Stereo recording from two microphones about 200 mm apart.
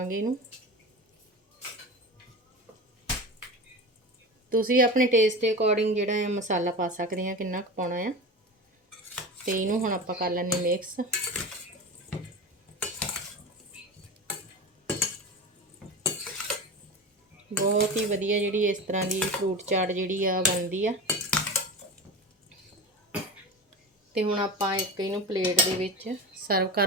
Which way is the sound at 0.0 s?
45° right (ahead or behind).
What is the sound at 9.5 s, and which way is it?
Speech, 40° right (ahead or behind).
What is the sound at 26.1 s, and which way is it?
A woman's voice, 50° right (ahead or behind).